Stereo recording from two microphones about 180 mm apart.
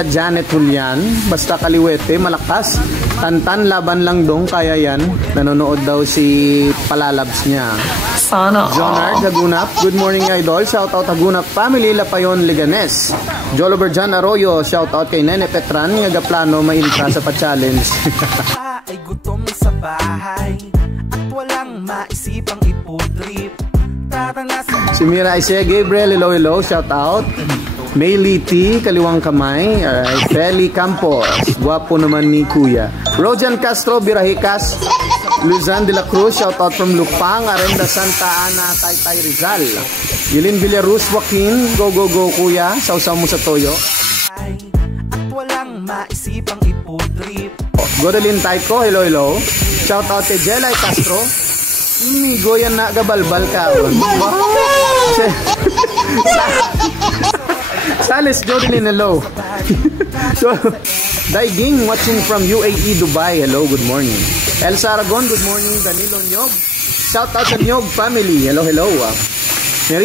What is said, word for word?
Janet Julian, basta kaliwete, malakas. Tantan, laban lang dong, kaya yan. Nanonood daw si Palalabs niya. Sana. Jonard Hagunap, good morning idol. Shout out Hagunap family, Lapayon, Liganes. Jolover Jan Arroyo, shout out kay Nene Petran, nga gaplano maintra sa pa-challenge. Ay gutom sa bahay at walang maisipang ipudrip. Si Mira Ise, Gabriel, hello hello, shout out. Maylee T, kaliwang kamay. Alright, Feli Campos, guwapo naman ni Kuya. Rojan Castro, Birahikas. Luzan de la Cruz, shout out from Lupang. Arenda Santa Ana, Taytay Rizal. Yulin Villaruz, Joaquin, go go go Kuya, sausaw mo sa toyo. At walang maisipang ipudrip. Godelin Taiko, hello hello. Shout out kay Jelay Castro. Migo yan na gabalbal ka. Salis Jodelin, hello. So, Daiging watching from U A E, Dubai. Hello, good morning. Elsa Aragon, good morning. Danilo Nyog. Shout out sa Nyog family. Hello, hello.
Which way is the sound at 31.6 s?
15° right (ahead or behind).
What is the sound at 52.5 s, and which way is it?
Rub, 15° right (ahead or behind).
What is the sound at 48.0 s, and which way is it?
Rub, 15° right (ahead or behind).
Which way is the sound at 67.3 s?
Centre (ahead or behind).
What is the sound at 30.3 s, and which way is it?
Speech, 15° right (ahead or behind).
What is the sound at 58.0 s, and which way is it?
Rub, 10° right (ahead or behind).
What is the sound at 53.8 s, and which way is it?
Speech, centre (ahead or behind).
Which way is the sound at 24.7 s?
20° right (ahead or behind).